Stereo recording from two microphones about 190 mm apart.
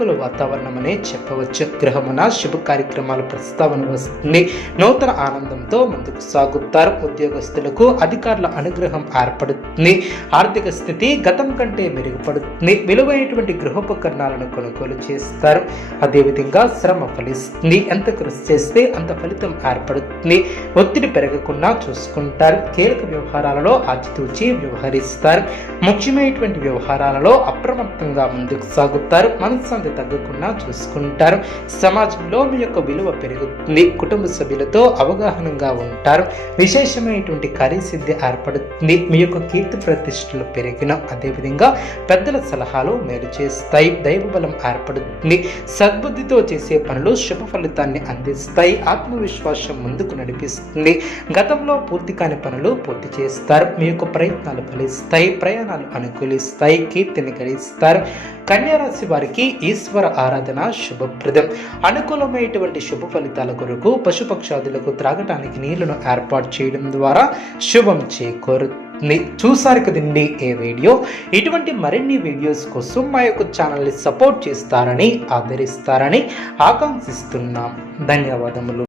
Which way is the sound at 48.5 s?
15° left (ahead or behind).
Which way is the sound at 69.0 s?
Centre (ahead or behind).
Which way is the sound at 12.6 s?
10° left (ahead or behind).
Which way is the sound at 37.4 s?
Centre (ahead or behind).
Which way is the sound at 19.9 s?
5° left (ahead or behind).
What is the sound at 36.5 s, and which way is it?
Speech, 20° left (ahead or behind).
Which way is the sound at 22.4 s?
20° left (ahead or behind).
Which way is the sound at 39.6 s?
20° left (ahead or behind).